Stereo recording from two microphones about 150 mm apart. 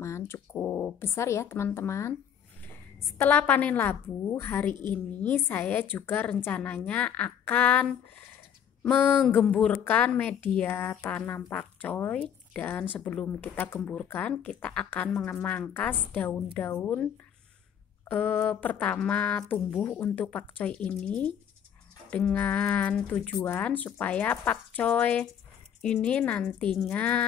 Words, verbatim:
teman-teman, cukup besar ya teman-teman. Setelah panen labu, hari ini saya juga rencananya akan menggemburkan media tanam pakcoy. Dan sebelum kita gemburkan, kita akan memangkas daun-daun eh, pertama tumbuh untuk pakcoy ini, dengan tujuan supaya pakcoy ini nantinya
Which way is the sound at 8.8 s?
10° left (ahead or behind).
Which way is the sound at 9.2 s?
5° left (ahead or behind).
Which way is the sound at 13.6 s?
15° left (ahead or behind).